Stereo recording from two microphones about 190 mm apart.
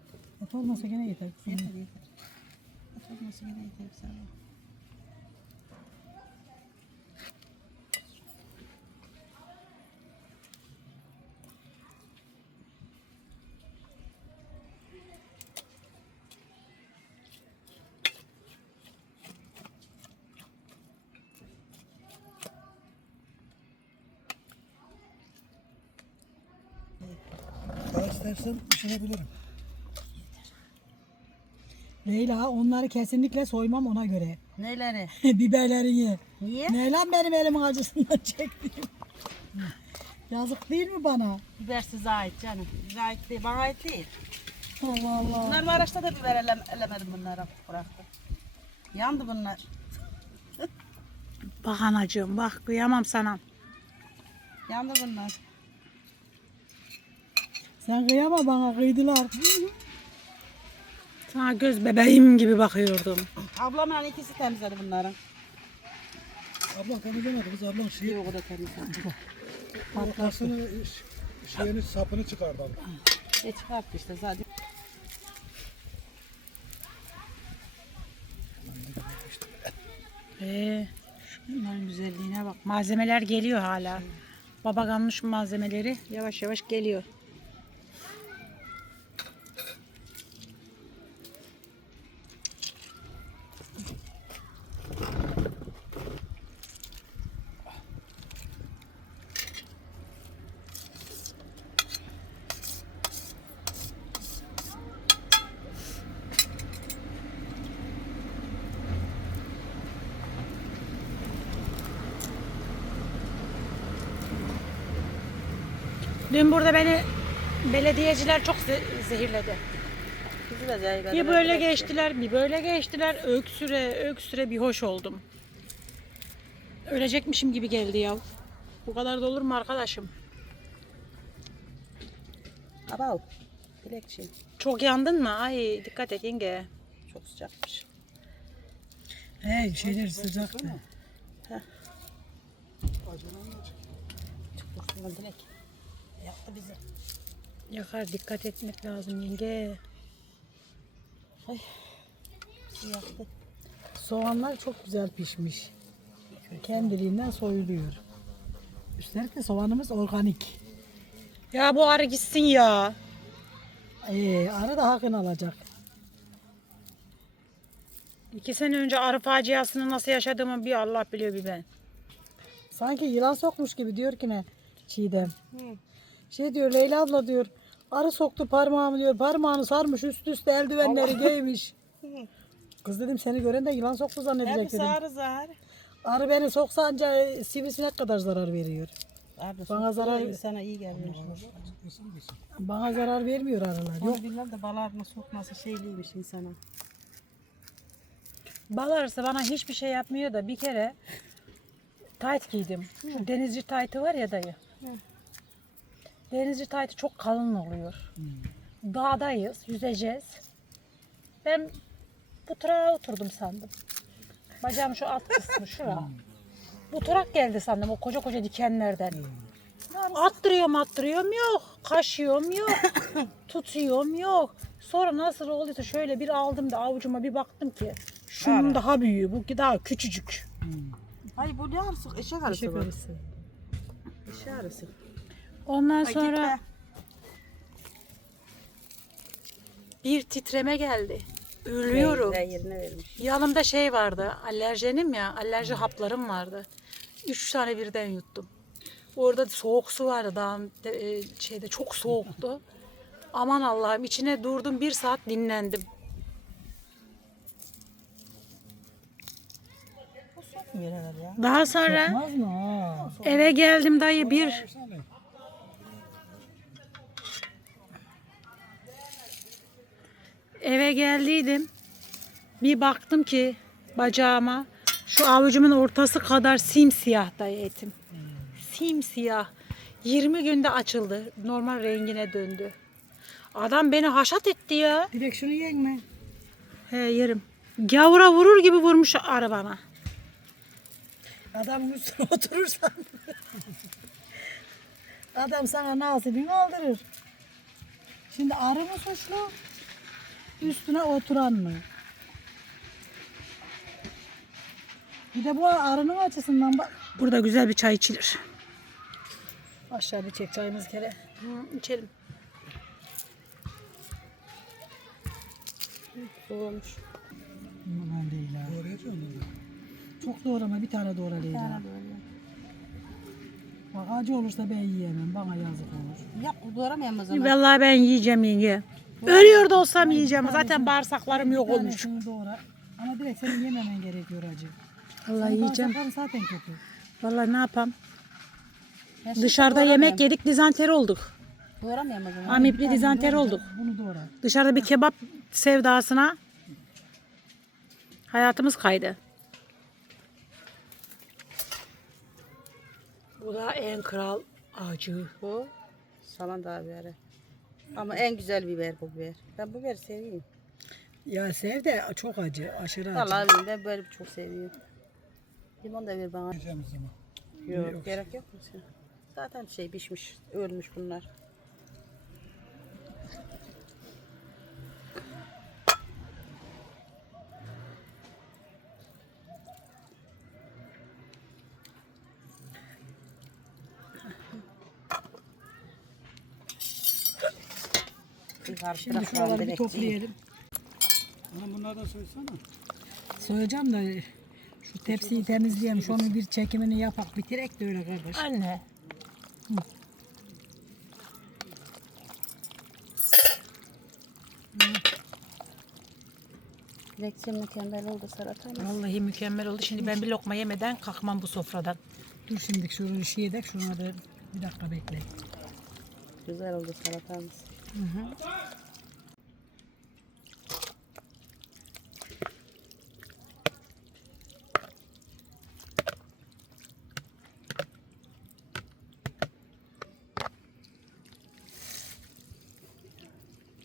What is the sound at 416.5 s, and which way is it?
Speech, 10° left (ahead or behind).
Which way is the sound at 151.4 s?
35° left (ahead or behind).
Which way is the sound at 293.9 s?
65° right (ahead or behind).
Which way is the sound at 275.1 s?
20° right (ahead or behind).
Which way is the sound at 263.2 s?
10° right (ahead or behind).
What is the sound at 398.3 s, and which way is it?
Speech, 10° right (ahead or behind).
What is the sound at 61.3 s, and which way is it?
Speech, centre (ahead or behind).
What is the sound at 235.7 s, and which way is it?
Speech, 5° right (ahead or behind).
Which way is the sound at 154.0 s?
25° right (ahead or behind).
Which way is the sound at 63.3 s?
15° left (ahead or behind).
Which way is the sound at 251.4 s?
5° left (ahead or behind).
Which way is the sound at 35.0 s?
35° right (ahead or behind).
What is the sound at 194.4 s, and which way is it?
Speech, 25° left (ahead or behind).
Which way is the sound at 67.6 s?
50° left (ahead or behind).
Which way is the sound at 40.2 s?
40° right (ahead or behind).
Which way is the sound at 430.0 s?
Centre (ahead or behind).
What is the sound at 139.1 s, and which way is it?
Speech, 90° right.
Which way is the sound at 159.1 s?
20° right (ahead or behind).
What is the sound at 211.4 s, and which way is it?
Speech, 5° right (ahead or behind).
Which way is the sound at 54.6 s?
20° left (ahead or behind).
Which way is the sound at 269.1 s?
55° right (ahead or behind).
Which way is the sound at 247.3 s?
5° left (ahead or behind).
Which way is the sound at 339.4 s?
20° right (ahead or behind).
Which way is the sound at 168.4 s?
5° right (ahead or behind).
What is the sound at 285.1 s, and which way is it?
Speech, 50° right (ahead or behind).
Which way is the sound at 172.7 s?
30° right (ahead or behind).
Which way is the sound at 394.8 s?
55° right (ahead or behind).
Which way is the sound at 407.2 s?
15° left (ahead or behind).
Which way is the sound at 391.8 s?
40° left (ahead or behind).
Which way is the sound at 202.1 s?
5° right (ahead or behind).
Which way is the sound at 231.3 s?
45° left (ahead or behind).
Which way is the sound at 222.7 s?
50° left (ahead or behind).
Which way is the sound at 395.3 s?
60° right (ahead or behind).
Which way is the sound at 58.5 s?
35° right (ahead or behind).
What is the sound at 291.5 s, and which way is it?
Speech, 60° right (ahead or behind).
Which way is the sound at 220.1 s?
Centre (ahead or behind).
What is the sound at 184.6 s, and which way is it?
A woman's voice, 35° left (ahead or behind).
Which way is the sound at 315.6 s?
50° right (ahead or behind).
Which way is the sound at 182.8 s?
25° right (ahead or behind).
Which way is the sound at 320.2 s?
30° right (ahead or behind).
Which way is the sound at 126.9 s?
Centre (ahead or behind).